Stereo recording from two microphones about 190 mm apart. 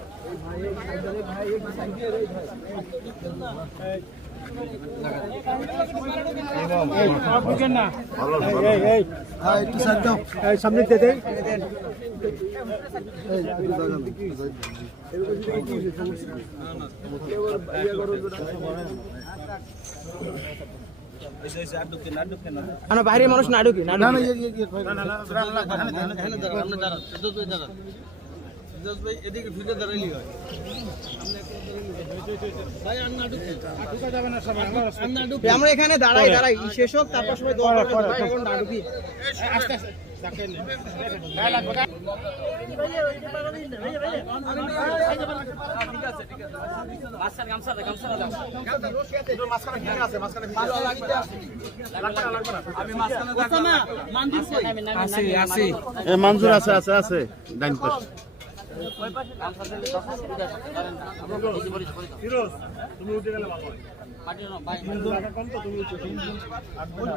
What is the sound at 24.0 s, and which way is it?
A man's voice, 15° right (ahead or behind).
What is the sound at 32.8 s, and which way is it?
Speech, 55° right (ahead or behind).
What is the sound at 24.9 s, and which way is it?
A man's voice, 15° right (ahead or behind).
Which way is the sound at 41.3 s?
35° right (ahead or behind).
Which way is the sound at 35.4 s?
35° left (ahead or behind).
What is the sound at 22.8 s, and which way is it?
A man's voice, 45° right (ahead or behind).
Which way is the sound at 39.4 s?
60° right (ahead or behind).